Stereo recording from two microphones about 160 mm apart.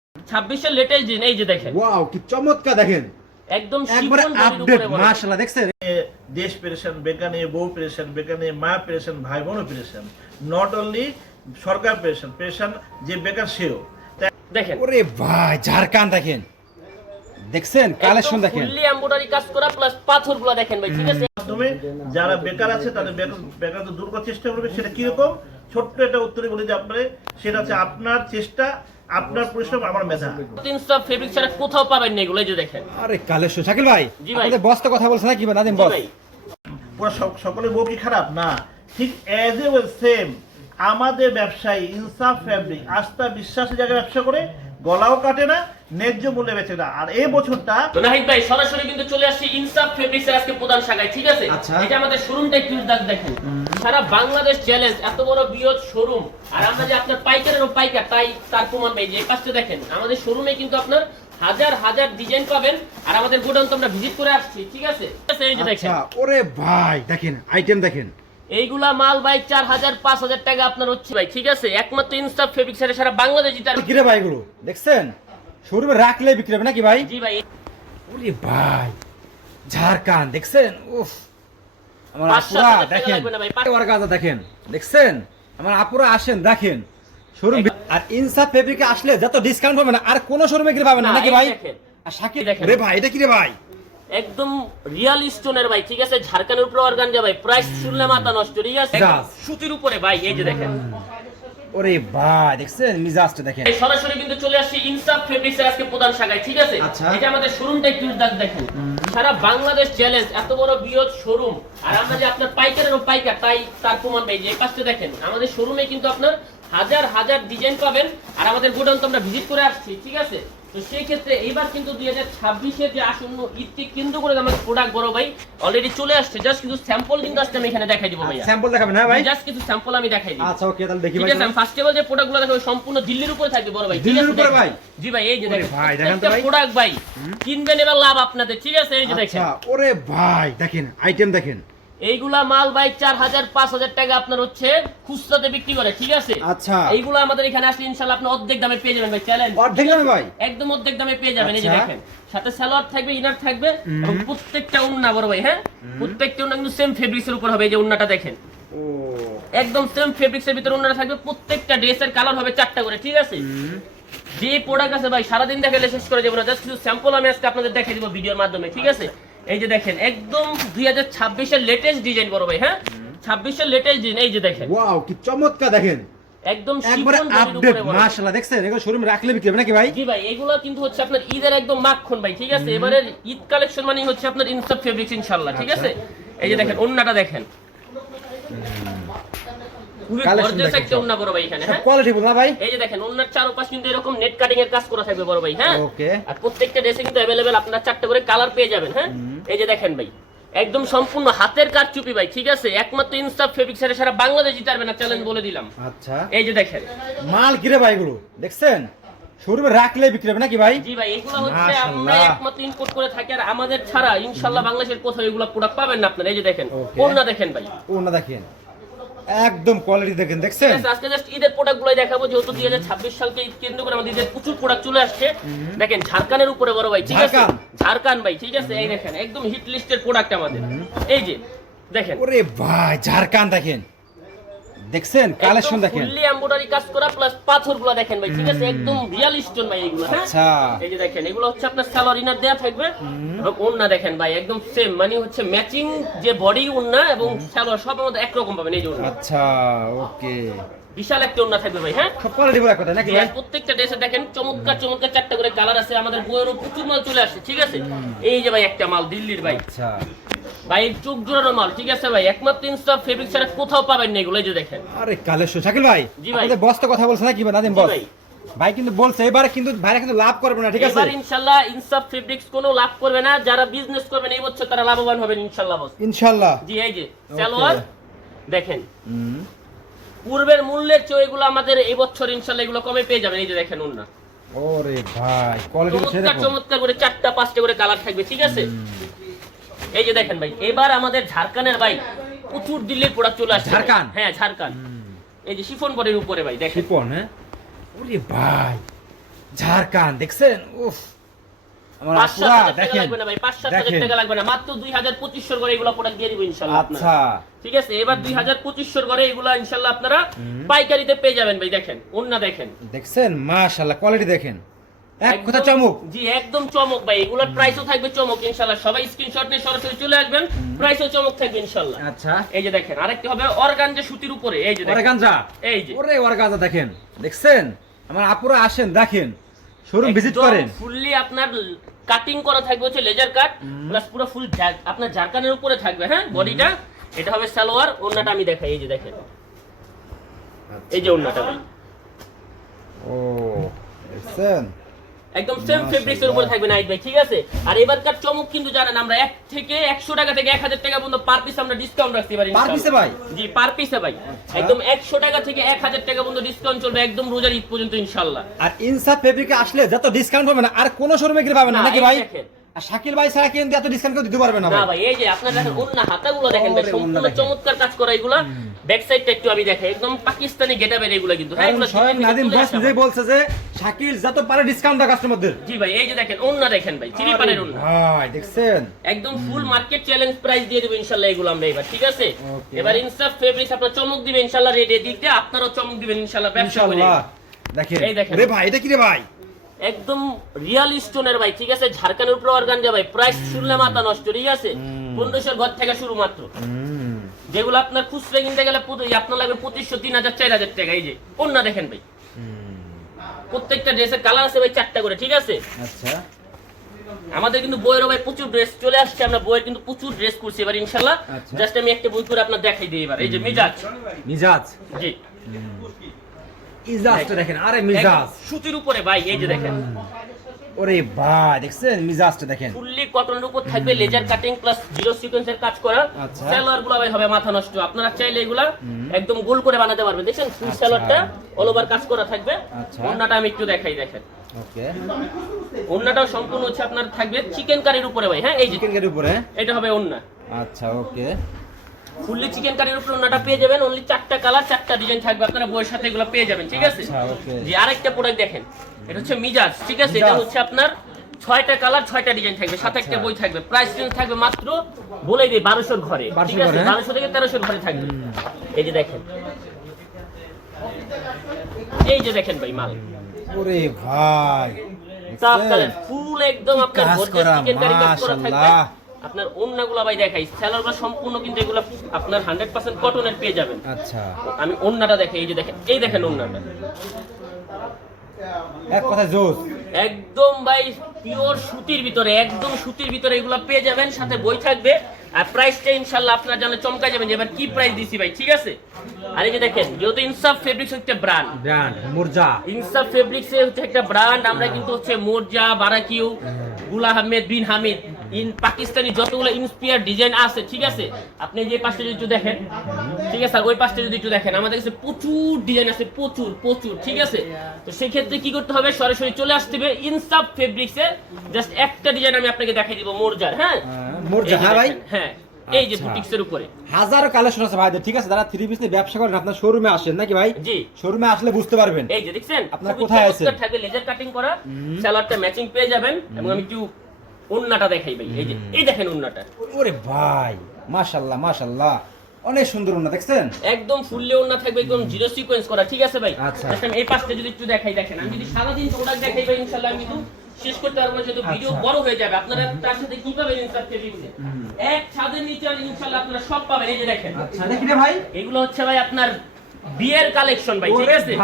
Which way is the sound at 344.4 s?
50° right (ahead or behind).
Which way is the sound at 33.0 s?
55° right (ahead or behind).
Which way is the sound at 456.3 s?
90° right.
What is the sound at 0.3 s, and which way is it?
Speech, 5° right (ahead or behind).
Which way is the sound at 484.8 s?
10° right (ahead or behind).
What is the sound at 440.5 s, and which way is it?
Speech, 55° right (ahead or behind).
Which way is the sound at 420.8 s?
55° right (ahead or behind).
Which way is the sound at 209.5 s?
45° right (ahead or behind).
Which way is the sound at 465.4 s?
15° right (ahead or behind).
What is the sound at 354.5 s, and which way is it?
Speech, 35° right (ahead or behind).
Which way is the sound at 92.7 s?
75° right (ahead or behind).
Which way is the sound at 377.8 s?
65° right (ahead or behind).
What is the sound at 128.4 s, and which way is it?
Speech, 85° right.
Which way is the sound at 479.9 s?
20° right (ahead or behind).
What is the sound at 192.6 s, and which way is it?
Speech, 15° right (ahead or behind).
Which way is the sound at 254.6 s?
35° right (ahead or behind).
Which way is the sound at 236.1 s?
20° right (ahead or behind).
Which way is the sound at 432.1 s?
10° right (ahead or behind).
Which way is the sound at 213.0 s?
5° right (ahead or behind).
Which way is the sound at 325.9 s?
90° right.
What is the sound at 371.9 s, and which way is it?
Speech, 70° right (ahead or behind).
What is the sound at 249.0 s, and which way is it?
Speech, 60° right (ahead or behind).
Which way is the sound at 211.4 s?
70° right (ahead or behind).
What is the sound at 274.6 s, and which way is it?
Speech, 25° right (ahead or behind).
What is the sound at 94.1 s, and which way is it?
A woman's voice, 15° right (ahead or behind).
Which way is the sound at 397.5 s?
15° right (ahead or behind).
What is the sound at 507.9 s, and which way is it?
Speech, 15° right (ahead or behind).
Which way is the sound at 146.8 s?
30° right (ahead or behind).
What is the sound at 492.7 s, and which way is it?
A woman's voice, 20° left (ahead or behind).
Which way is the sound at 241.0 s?
15° right (ahead or behind).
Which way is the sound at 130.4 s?
40° right (ahead or behind).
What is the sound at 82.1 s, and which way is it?
Speech, 55° right (ahead or behind).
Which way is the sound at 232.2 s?
60° right (ahead or behind).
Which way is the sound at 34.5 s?
55° right (ahead or behind).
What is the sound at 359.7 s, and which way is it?
A woman's voice, 55° right (ahead or behind).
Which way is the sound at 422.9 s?
10° right (ahead or behind).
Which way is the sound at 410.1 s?
10° left (ahead or behind).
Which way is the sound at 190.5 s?
10° right (ahead or behind).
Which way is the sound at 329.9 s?
90° right.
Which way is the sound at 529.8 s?
60° right (ahead or behind).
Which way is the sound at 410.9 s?
10° right (ahead or behind).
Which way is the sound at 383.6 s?
25° right (ahead or behind).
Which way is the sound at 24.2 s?
15° left (ahead or behind).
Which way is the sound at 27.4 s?
5° right (ahead or behind).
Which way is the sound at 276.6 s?
10° right (ahead or behind).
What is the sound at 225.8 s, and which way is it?
A woman's voice, 10° right (ahead or behind).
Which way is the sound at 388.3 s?
75° right (ahead or behind).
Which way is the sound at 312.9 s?
60° right (ahead or behind).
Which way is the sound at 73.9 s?
60° right (ahead or behind).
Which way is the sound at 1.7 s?
50° right (ahead or behind).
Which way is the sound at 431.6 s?
25° right (ahead or behind).